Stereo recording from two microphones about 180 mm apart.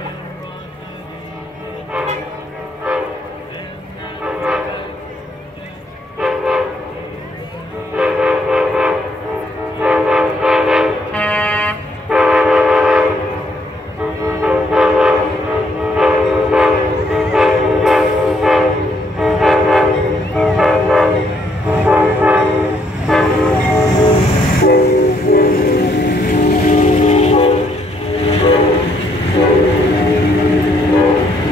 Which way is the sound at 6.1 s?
5° right (ahead or behind).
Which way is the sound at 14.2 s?
15° right (ahead or behind).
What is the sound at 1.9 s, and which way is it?
Train, 5° right (ahead or behind).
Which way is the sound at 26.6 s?
45° left (ahead or behind).